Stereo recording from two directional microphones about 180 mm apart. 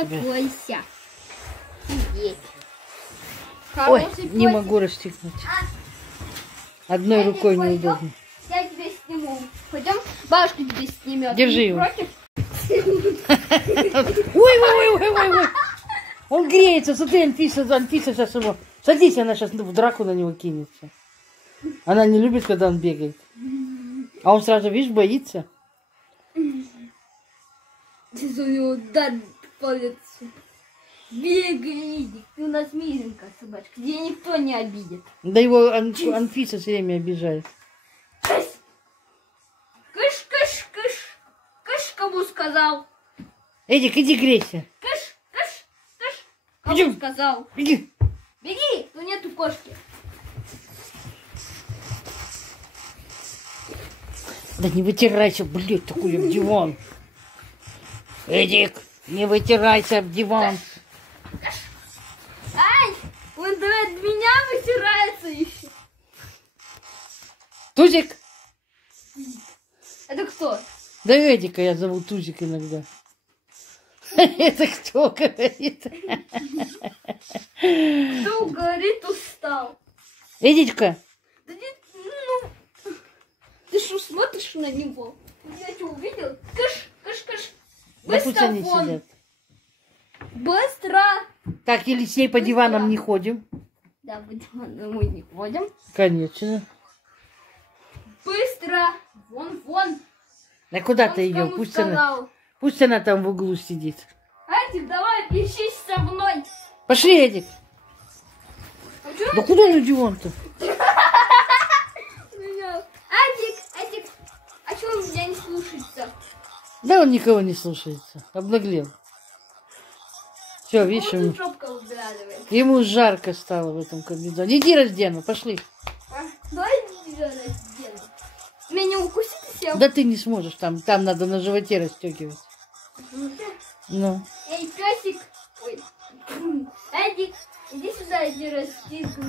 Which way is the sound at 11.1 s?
5° right (ahead or behind).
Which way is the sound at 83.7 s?
35° right (ahead or behind).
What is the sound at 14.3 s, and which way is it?
Speech, 10° right (ahead or behind).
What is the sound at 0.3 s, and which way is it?
Speech, 45° left (ahead or behind).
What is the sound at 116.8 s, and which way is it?
Speech, 5° right (ahead or behind).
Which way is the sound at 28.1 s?
65° right (ahead or behind).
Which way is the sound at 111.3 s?
5° left (ahead or behind).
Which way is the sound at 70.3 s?
35° right (ahead or behind).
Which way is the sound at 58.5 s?
Centre (ahead or behind).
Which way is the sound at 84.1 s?
50° right (ahead or behind).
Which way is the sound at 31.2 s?
70° right (ahead or behind).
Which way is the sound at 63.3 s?
15° right (ahead or behind).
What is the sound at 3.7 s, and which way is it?
A woman's voice, 5° right (ahead or behind).